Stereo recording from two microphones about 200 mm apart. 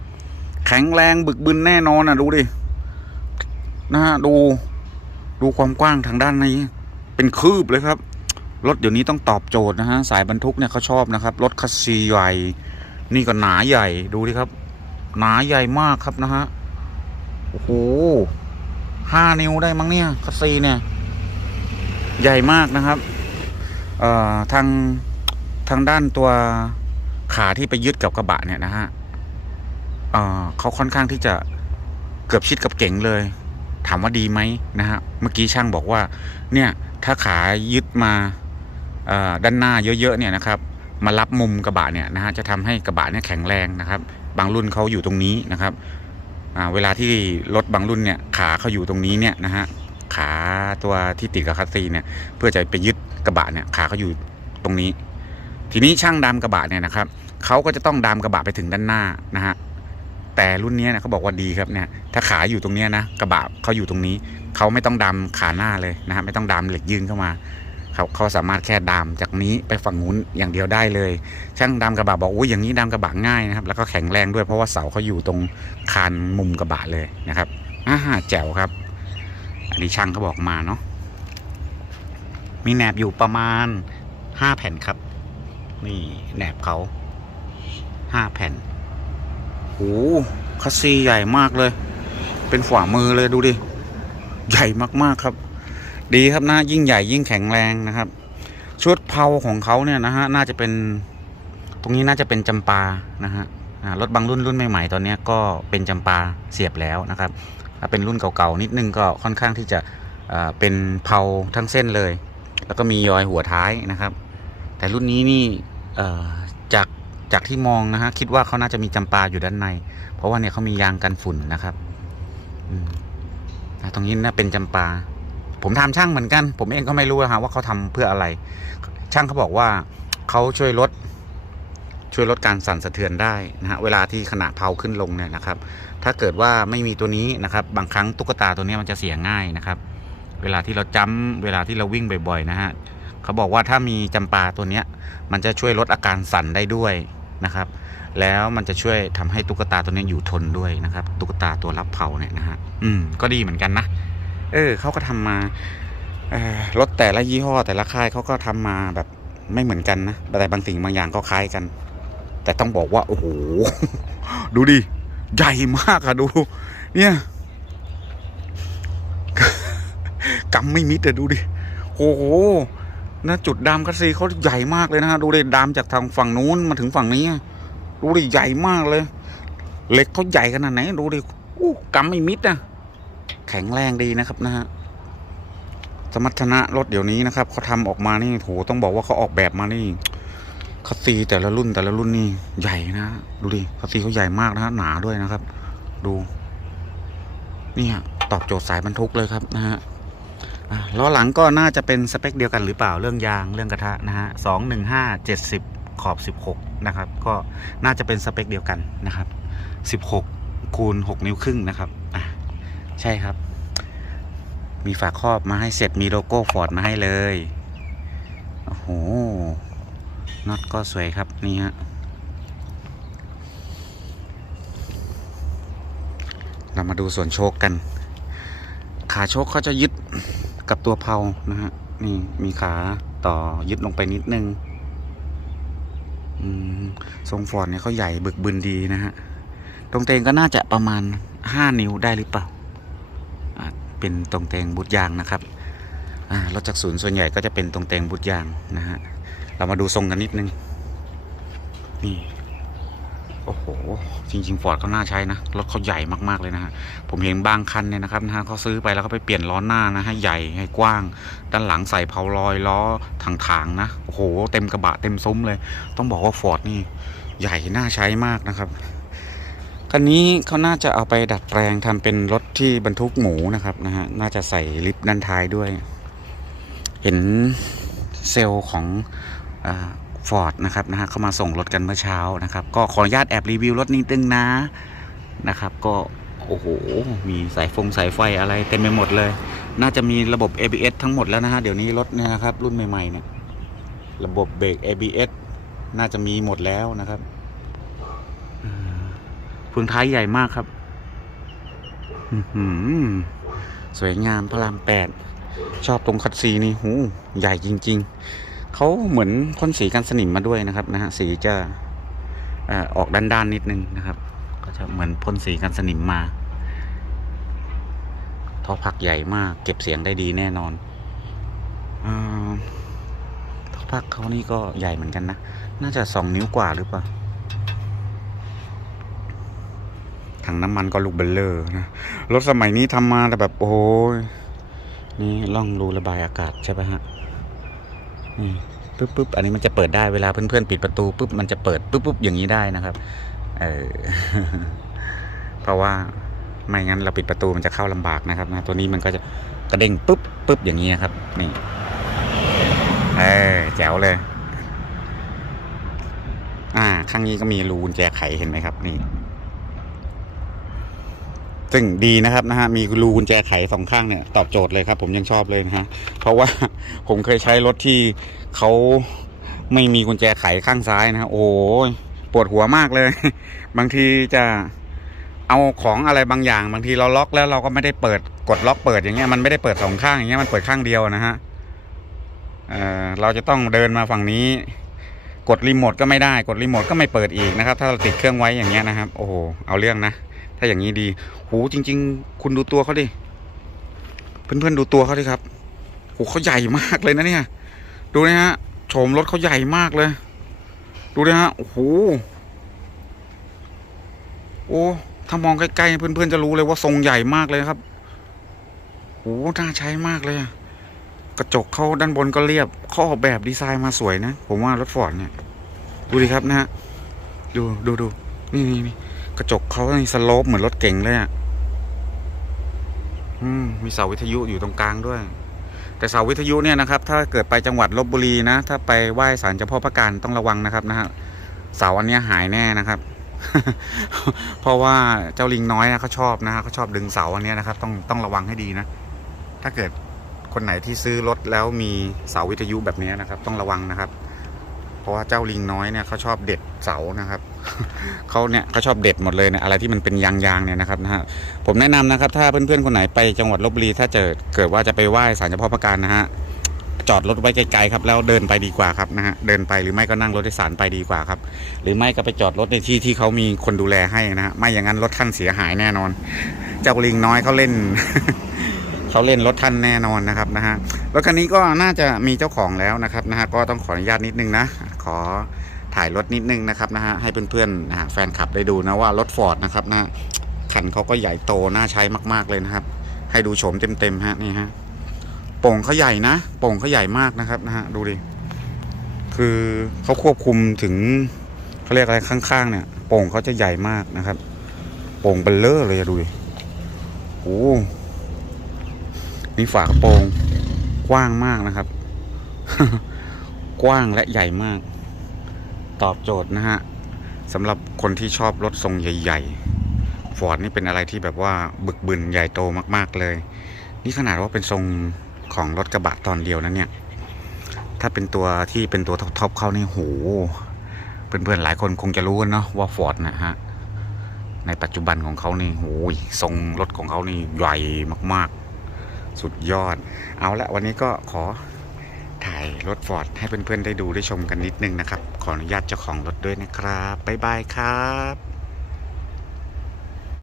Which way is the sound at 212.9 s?
5° right (ahead or behind).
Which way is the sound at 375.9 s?
5° right (ahead or behind).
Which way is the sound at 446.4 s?
15° right (ahead or behind).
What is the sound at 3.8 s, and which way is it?
Speech, 20° right (ahead or behind).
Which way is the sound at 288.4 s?
40° left (ahead or behind).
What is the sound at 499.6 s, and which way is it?
Speech, 20° right (ahead or behind).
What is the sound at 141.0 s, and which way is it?
Speech, 10° right (ahead or behind).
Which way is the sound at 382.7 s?
10° right (ahead or behind).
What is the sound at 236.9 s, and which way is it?
Speech, 15° right (ahead or behind).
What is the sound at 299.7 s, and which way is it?
Speech, centre (ahead or behind).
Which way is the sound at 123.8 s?
20° right (ahead or behind).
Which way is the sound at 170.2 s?
15° right (ahead or behind).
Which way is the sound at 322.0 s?
10° right (ahead or behind).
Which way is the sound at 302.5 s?
10° right (ahead or behind).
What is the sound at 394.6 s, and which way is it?
Speech, centre (ahead or behind).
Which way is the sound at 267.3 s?
5° right (ahead or behind).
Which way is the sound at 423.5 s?
5° right (ahead or behind).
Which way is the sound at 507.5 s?
10° right (ahead or behind).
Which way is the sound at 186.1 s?
15° right (ahead or behind).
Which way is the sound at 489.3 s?
10° right (ahead or behind).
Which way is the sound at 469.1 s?
35° right (ahead or behind).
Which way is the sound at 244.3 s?
15° right (ahead or behind).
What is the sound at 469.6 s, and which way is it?
A man's voice, 20° right (ahead or behind).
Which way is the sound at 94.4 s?
15° right (ahead or behind).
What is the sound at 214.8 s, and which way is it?
Speech, 15° right (ahead or behind).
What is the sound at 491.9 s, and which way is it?
A man's voice, 15° right (ahead or behind).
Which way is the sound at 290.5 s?
5° left (ahead or behind).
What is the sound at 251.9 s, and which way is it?
Speech, 10° right (ahead or behind).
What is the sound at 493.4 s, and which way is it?
Speech, 15° right (ahead or behind).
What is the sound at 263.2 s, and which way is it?
Speech, 5° left (ahead or behind).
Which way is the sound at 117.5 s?
20° right (ahead or behind).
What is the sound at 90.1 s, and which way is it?
A man's voice, 15° right (ahead or behind).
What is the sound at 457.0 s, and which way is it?
A man's voice, 35° right (ahead or behind).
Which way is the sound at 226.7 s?
25° right (ahead or behind).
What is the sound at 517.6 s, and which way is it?
Speech, 15° right (ahead or behind).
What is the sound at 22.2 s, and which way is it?
Speech, 10° right (ahead or behind).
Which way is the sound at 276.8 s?
25° right (ahead or behind).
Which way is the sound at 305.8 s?
25° right (ahead or behind).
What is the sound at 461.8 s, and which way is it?
Speech, 35° right (ahead or behind).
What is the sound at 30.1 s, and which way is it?
Speech, 10° right (ahead or behind).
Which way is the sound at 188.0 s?
15° right (ahead or behind).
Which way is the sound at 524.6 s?
20° right (ahead or behind).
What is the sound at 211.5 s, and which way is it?
Speech, centre (ahead or behind).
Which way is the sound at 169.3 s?
15° right (ahead or behind).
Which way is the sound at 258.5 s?
10° right (ahead or behind).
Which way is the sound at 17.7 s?
20° right (ahead or behind).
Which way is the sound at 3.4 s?
25° right (ahead or behind).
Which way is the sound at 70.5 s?
15° right (ahead or behind).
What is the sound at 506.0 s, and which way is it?
Speech, 30° right (ahead or behind).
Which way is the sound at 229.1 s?
20° right (ahead or behind).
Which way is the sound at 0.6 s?
15° right (ahead or behind).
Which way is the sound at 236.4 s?
25° right (ahead or behind).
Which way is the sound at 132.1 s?
15° right (ahead or behind).